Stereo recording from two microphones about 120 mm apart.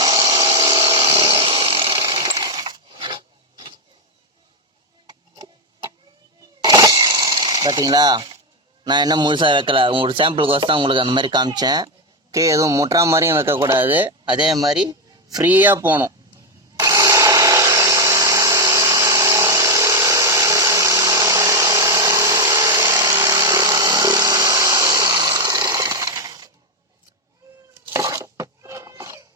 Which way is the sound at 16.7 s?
30° right (ahead or behind).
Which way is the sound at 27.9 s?
25° right (ahead or behind).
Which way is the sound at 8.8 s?
35° right (ahead or behind).